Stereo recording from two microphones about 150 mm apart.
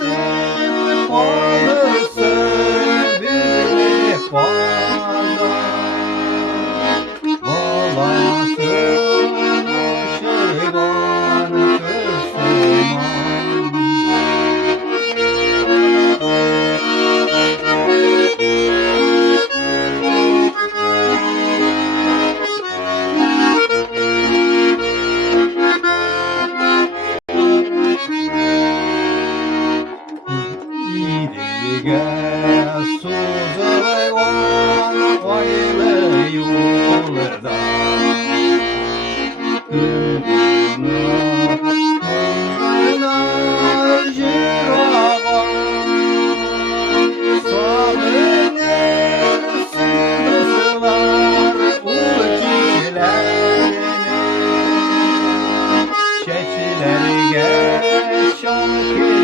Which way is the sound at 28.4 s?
25° left (ahead or behind).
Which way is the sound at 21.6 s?
25° left (ahead or behind).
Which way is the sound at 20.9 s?
30° left (ahead or behind).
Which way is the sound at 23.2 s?
30° left (ahead or behind).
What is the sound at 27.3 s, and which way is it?
Accordion, 20° left (ahead or behind).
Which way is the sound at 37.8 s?
25° left (ahead or behind).